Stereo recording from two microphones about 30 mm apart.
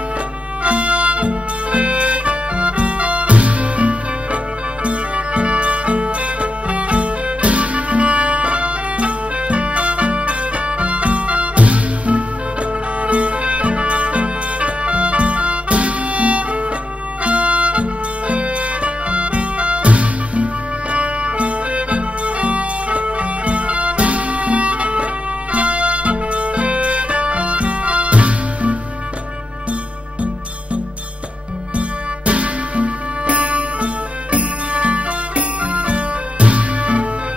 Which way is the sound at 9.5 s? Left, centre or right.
Right.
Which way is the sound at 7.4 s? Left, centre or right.
Right.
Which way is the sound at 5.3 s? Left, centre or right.
Right.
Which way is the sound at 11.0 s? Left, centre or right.
Right.